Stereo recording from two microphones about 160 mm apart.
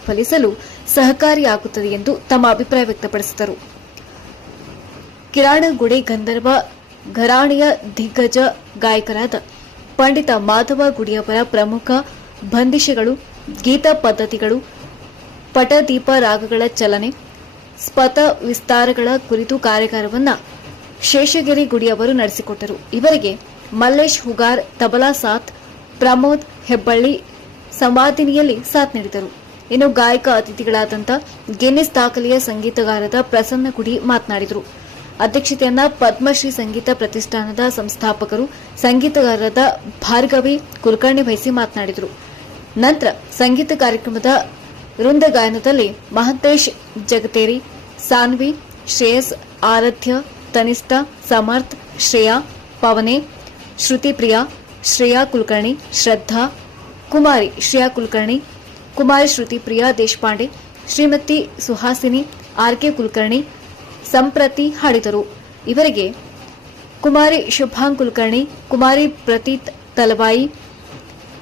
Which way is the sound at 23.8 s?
20° left (ahead or behind).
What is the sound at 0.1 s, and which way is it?
A woman's voice, 25° left (ahead or behind).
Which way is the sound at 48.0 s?
25° left (ahead or behind).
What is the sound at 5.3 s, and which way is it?
A woman's voice, 20° left (ahead or behind).